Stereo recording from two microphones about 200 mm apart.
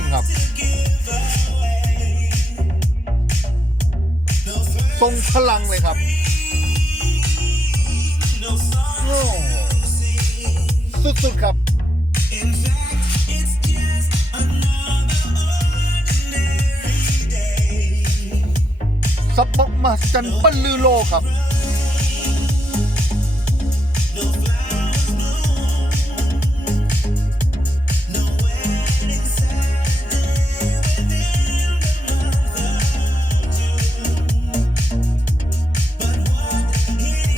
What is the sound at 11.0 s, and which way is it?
Music, 40° right (ahead or behind).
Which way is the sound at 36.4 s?
40° left (ahead or behind).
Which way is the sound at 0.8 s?
40° left (ahead or behind).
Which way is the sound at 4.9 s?
40° right (ahead or behind).